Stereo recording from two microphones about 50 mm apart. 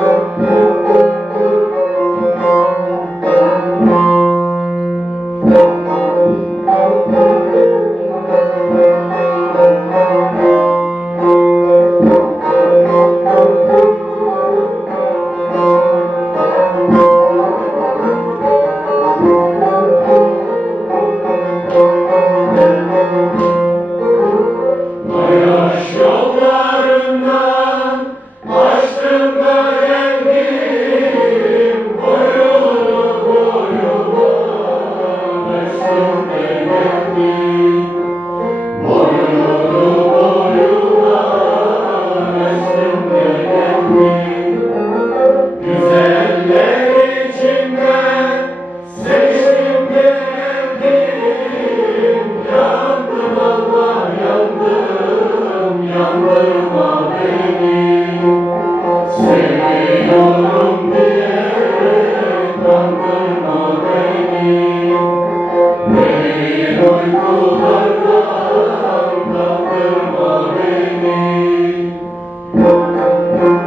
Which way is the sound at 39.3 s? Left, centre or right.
Left.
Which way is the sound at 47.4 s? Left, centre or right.
Left.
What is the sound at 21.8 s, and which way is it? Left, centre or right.
Music, left.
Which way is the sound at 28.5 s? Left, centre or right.
Left.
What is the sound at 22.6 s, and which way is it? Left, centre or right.
Music, right.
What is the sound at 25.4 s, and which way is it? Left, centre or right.
Chant, left.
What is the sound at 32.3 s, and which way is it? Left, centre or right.
Chant, left.